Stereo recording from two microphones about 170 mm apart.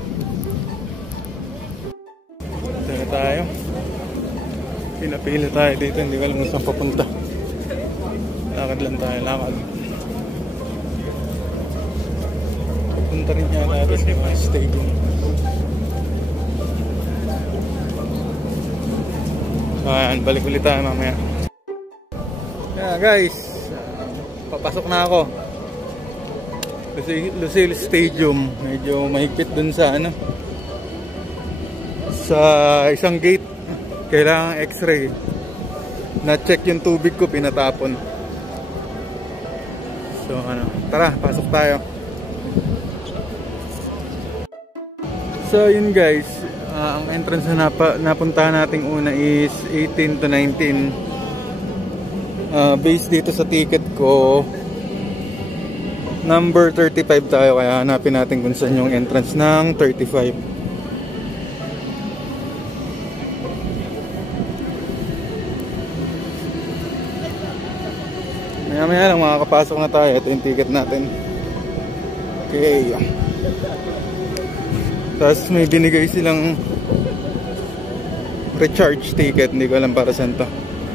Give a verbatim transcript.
Ito na tayo. Pinapila tayo dito. Hindi ko alam kung saan papunta. Lakad lang tayo. Lakad. Papunta rin niya natin sa mga stadium. So ayan, balik ulit tayo mamaya. Yeah, guys, papasok na ako. Lucille Stadium. Medyo mahigpit dun sa ano, sa isang gate. Kailangan x-ray. Na-check yung tubig ko, pinatapon. So ano, tara, pasok tayo. So yun guys, uh, ang entrance na napa, napuntahan nating una is eighteen to nineteen. Uh, based dito sa ticket ko, number thirty-five tayo, kaya hanapin natin kung saan yung entrance ng thirty-five. Maya maya lang makakapasok na tayo. Ito yung ticket natin. Okay. Tapos may binigay silang recharge ticket. Hindi ko alam para saan to.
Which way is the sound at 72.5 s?
20° right (ahead or behind).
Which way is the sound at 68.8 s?
20° right (ahead or behind).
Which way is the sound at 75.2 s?
10° left (ahead or behind).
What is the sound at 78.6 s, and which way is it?
A man's voice, centre (ahead or behind).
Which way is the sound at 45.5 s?
10° right (ahead or behind).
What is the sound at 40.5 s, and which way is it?
Speech, 10° right (ahead or behind).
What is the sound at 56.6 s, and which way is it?
A man's voice, centre (ahead or behind).